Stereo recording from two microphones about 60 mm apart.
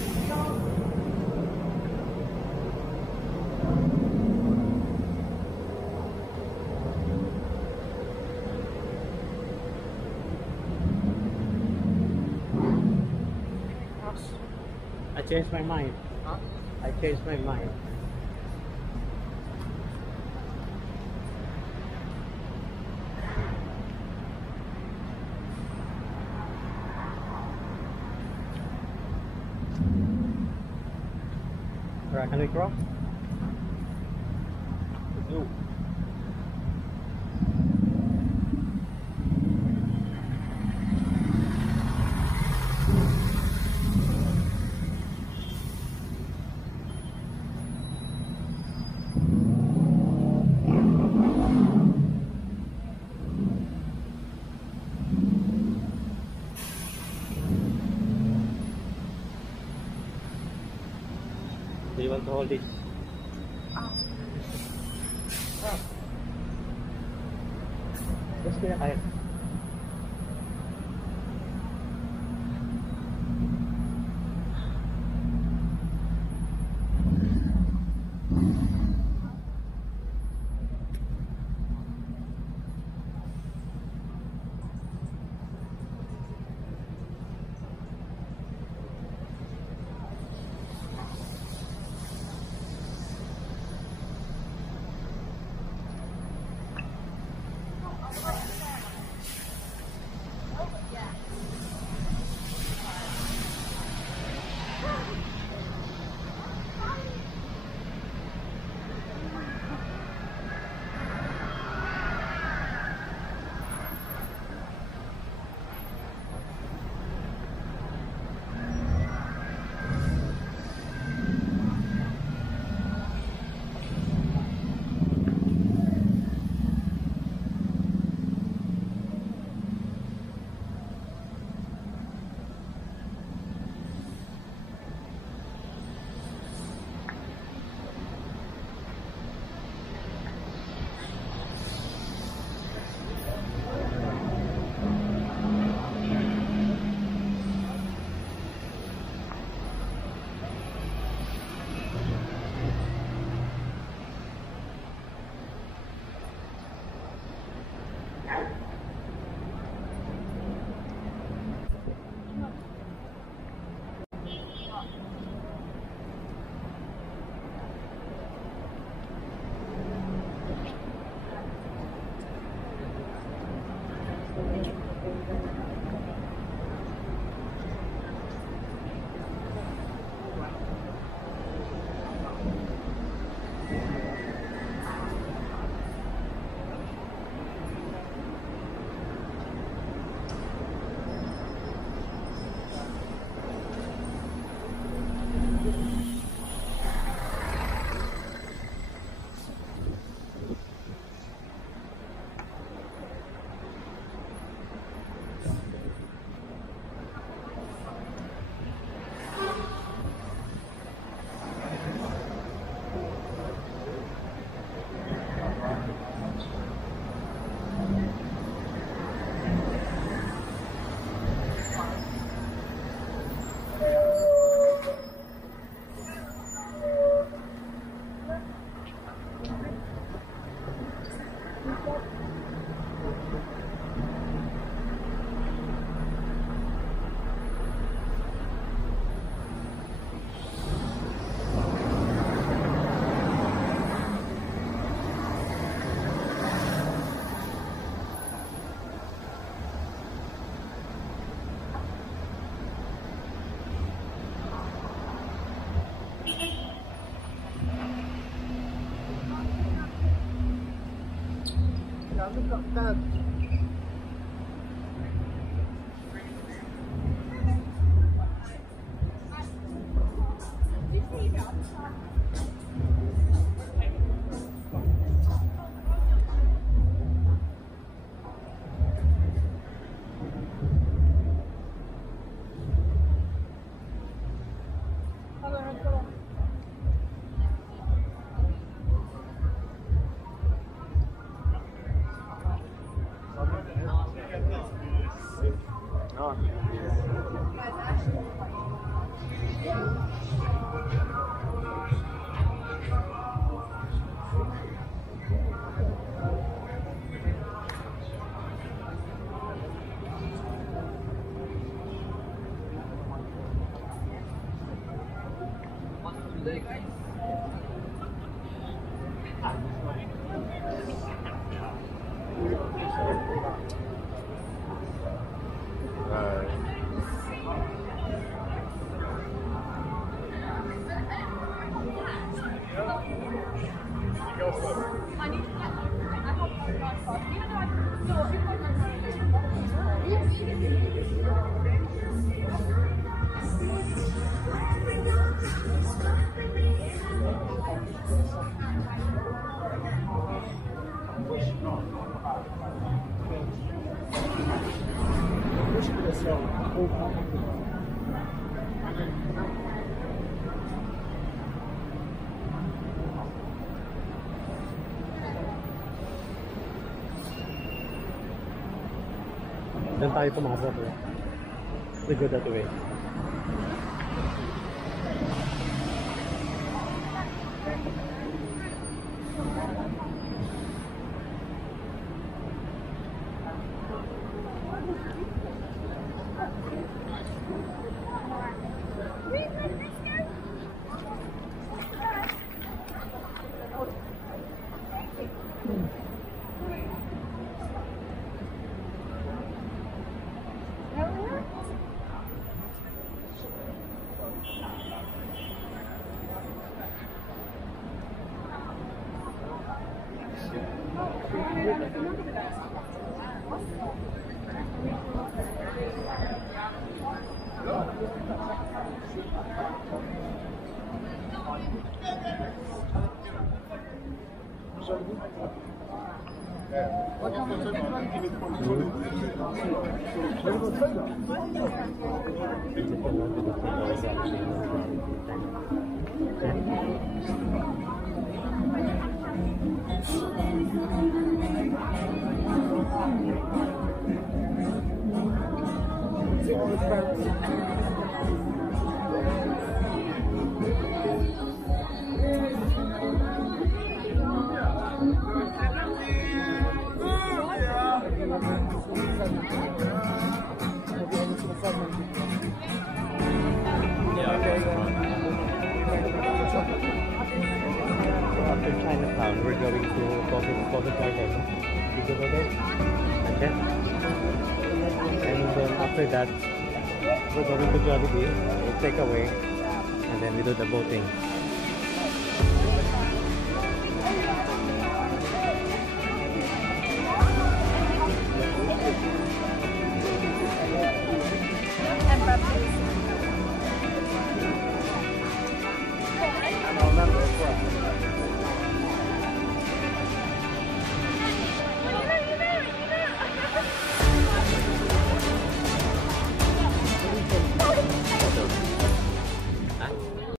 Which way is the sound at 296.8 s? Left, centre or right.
Right.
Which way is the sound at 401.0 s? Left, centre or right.
Right.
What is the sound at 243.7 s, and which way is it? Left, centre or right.
Vehicle, left.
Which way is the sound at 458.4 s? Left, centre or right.
Right.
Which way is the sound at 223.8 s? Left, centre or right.
Left.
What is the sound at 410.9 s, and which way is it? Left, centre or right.
Chatter, right.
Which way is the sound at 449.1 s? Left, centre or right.
Right.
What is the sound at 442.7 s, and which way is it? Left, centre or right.
Chatter, right.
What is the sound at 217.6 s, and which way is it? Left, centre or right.
Vehicle, centre.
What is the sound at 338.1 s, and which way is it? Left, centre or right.
Music, right.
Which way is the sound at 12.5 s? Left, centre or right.
Centre.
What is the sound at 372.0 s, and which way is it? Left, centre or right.
Speech, right.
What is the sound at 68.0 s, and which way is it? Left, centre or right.
Vehicle, centre.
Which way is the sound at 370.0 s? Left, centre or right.
Right.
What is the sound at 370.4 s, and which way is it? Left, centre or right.
Speech, right.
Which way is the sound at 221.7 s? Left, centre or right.
Centre.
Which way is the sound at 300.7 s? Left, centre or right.
Right.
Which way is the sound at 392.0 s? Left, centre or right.
Left.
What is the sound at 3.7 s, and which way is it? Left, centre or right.
Vehicle, centre.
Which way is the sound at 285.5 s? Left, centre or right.
Right.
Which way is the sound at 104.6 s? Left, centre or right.
Centre.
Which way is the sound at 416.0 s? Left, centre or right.
Right.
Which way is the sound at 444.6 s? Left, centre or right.
Right.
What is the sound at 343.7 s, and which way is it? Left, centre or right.
Music, right.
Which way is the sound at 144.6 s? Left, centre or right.
Left.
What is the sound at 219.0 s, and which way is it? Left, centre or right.
Vehicle, centre.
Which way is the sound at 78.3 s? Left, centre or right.
Left.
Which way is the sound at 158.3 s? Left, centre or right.
Right.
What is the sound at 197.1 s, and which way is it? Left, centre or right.
Vehicle, centre.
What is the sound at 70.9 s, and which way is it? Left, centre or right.
Vehicle, centre.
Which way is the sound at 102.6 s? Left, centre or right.
Centre.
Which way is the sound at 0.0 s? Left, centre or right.
Centre.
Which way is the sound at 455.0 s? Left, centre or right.
Right.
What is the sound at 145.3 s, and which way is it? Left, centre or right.
Vehicle, centre.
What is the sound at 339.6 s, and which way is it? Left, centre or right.
Music, right.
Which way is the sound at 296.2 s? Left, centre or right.
Right.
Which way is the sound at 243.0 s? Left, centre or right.
Centre.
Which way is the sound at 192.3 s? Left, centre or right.
Right.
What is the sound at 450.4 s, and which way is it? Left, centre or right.
Music, right.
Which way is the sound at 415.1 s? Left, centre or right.
Centre.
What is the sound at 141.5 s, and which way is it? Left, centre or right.
Vehicle, left.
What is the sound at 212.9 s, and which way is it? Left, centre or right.
Music, centre.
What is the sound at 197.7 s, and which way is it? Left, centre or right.
Vehicle, left.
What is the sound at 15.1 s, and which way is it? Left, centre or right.
Speech, right.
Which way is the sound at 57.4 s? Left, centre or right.
Centre.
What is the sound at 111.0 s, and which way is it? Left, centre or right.
Vehicle, centre.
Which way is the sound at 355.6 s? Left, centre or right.
Left.